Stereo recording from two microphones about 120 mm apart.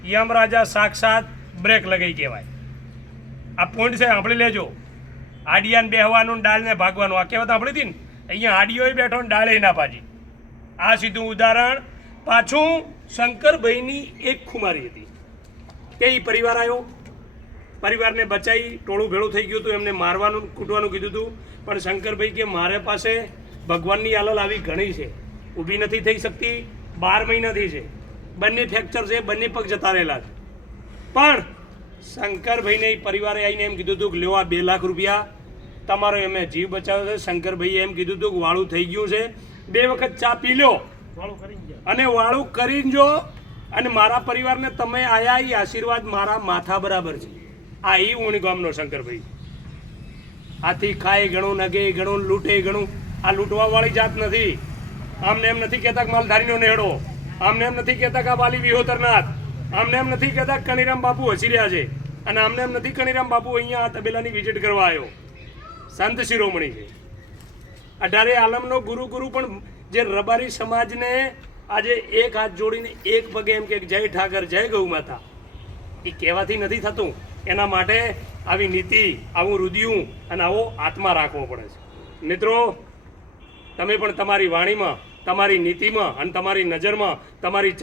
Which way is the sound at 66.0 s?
30° right (ahead or behind).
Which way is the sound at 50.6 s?
30° right (ahead or behind).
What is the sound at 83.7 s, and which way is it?
A man's voice, 30° right (ahead or behind).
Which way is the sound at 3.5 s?
5° right (ahead or behind).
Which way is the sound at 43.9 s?
30° right (ahead or behind).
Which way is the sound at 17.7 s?
25° right (ahead or behind).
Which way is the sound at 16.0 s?
25° right (ahead or behind).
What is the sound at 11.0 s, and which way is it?
A man's voice, 5° right (ahead or behind).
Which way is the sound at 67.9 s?
30° right (ahead or behind).